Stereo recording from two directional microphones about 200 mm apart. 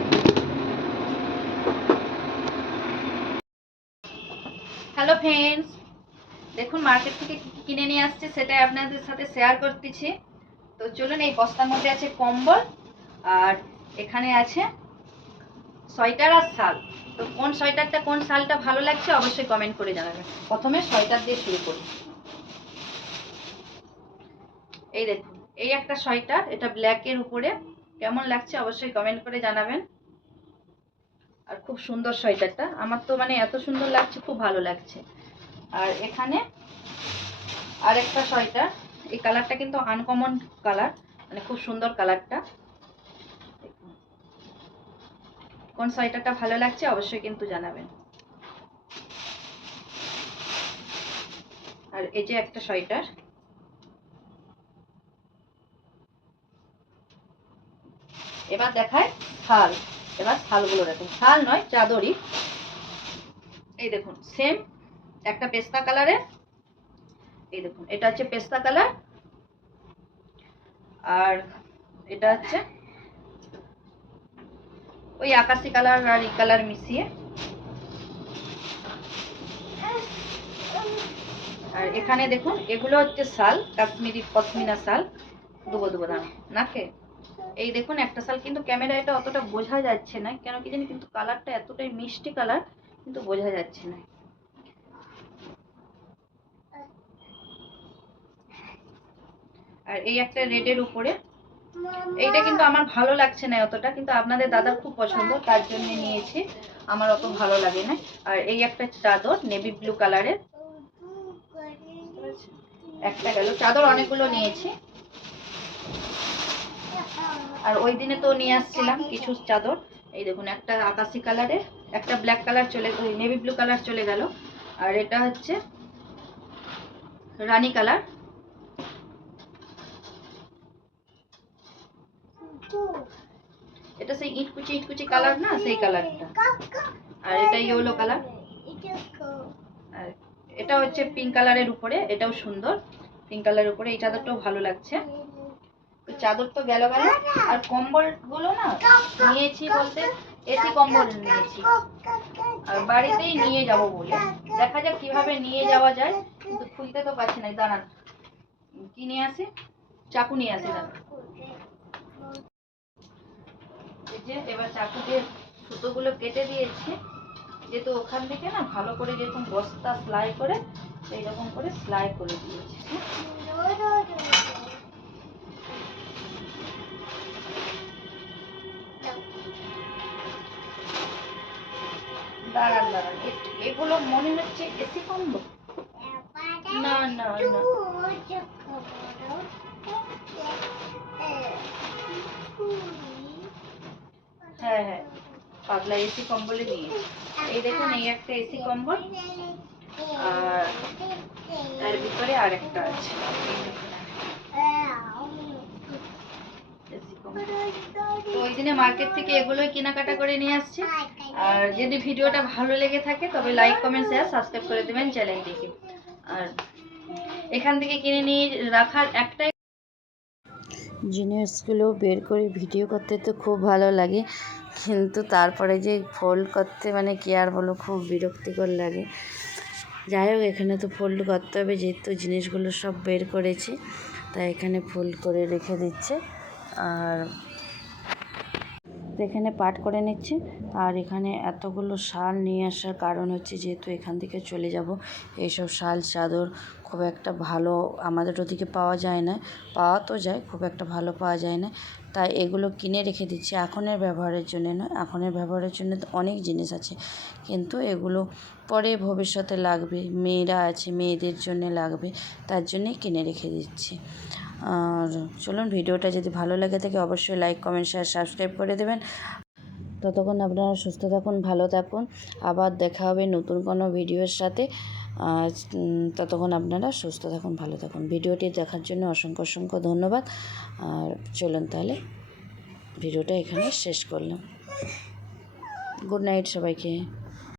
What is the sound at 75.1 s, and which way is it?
A woman's voice, centre (ahead or behind).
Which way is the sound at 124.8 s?
5° left (ahead or behind).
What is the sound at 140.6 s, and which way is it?
A woman's voice, 5° left (ahead or behind).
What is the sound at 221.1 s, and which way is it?
A woman's voice, 30° left (ahead or behind).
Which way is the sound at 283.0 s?
25° left (ahead or behind).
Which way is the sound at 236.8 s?
25° left (ahead or behind).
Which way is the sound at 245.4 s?
15° left (ahead or behind).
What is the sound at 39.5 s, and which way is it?
A woman's voice, centre (ahead or behind).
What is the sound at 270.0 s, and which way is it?
Speech, 25° left (ahead or behind).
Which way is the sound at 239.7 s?
5° left (ahead or behind).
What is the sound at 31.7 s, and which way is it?
A woman's voice, centre (ahead or behind).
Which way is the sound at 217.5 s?
Centre (ahead or behind).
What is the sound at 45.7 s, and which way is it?
A woman's voice, centre (ahead or behind).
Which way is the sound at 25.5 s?
Centre (ahead or behind).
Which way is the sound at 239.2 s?
10° left (ahead or behind).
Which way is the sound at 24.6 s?
Centre (ahead or behind).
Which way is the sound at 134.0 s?
5° left (ahead or behind).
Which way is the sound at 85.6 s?
5° left (ahead or behind).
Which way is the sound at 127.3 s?
5° left (ahead or behind).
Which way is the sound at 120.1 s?
5° left (ahead or behind).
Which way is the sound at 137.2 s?
5° left (ahead or behind).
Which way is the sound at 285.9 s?
20° left (ahead or behind).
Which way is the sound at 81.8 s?
5° left (ahead or behind).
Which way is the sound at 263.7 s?
15° left (ahead or behind).